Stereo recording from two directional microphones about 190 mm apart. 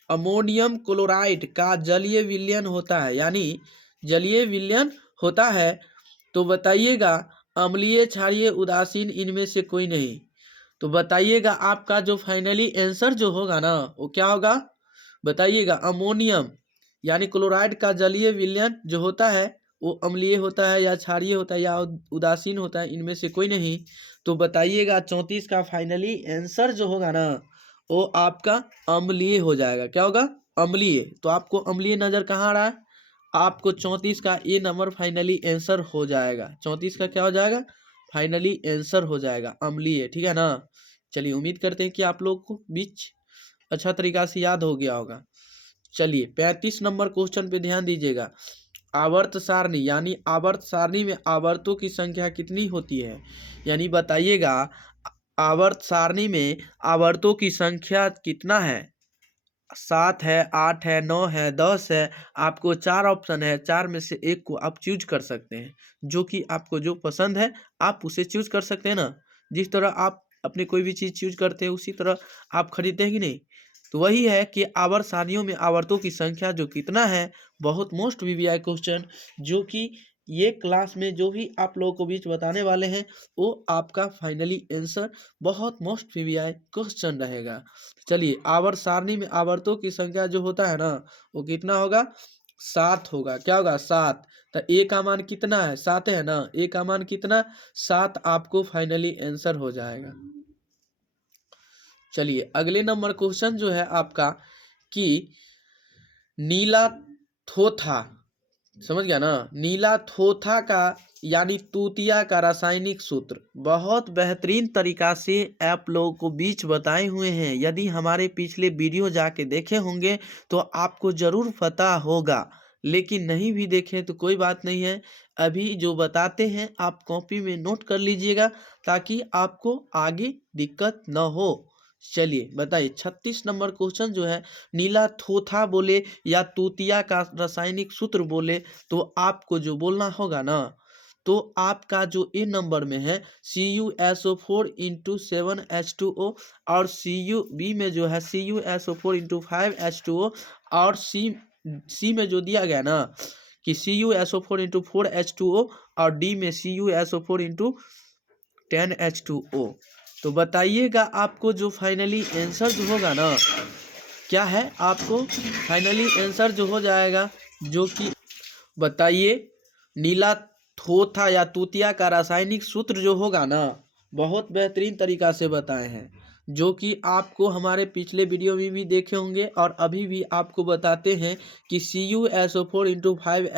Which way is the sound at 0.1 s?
30° right (ahead or behind).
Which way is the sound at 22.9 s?
25° right (ahead or behind).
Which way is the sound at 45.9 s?
25° right (ahead or behind).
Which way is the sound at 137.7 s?
20° right (ahead or behind).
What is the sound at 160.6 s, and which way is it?
Speech, 20° right (ahead or behind).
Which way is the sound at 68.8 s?
20° right (ahead or behind).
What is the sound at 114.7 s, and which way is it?
Speech, 10° right (ahead or behind).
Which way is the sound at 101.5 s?
20° right (ahead or behind).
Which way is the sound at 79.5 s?
40° right (ahead or behind).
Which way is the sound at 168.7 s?
20° right (ahead or behind).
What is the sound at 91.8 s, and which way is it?
Speech, 30° right (ahead or behind).